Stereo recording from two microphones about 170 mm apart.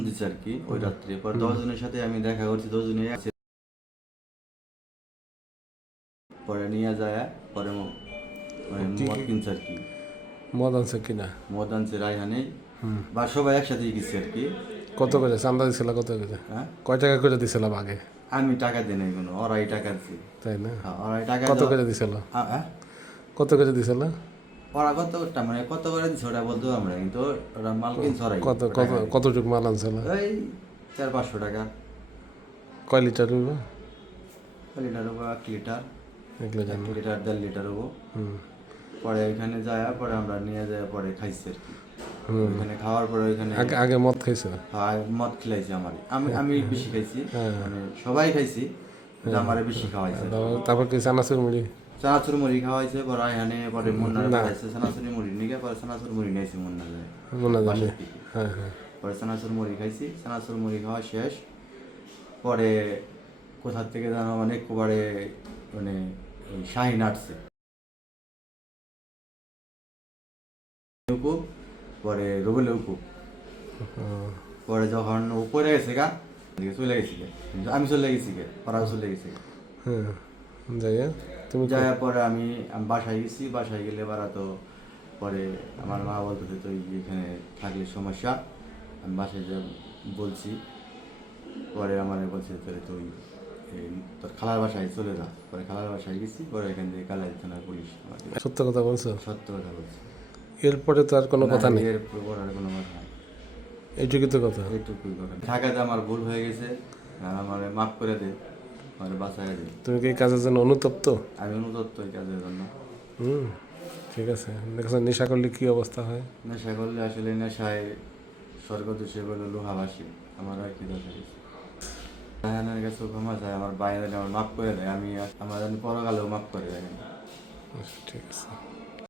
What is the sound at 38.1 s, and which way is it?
A man's voice, 15° right (ahead or behind).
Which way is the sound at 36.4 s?
25° right (ahead or behind).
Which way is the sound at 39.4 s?
25° right (ahead or behind).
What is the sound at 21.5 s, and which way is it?
Speech, 20° right (ahead or behind).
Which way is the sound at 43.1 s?
25° right (ahead or behind).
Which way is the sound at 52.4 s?
15° right (ahead or behind).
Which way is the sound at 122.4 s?
10° right (ahead or behind).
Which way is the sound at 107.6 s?
30° right (ahead or behind).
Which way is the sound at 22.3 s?
40° right (ahead or behind).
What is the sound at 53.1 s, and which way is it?
A man's voice, 30° right (ahead or behind).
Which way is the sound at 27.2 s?
25° right (ahead or behind).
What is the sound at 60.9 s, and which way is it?
A man's voice, 30° right (ahead or behind).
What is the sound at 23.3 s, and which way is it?
Speech, 25° right (ahead or behind).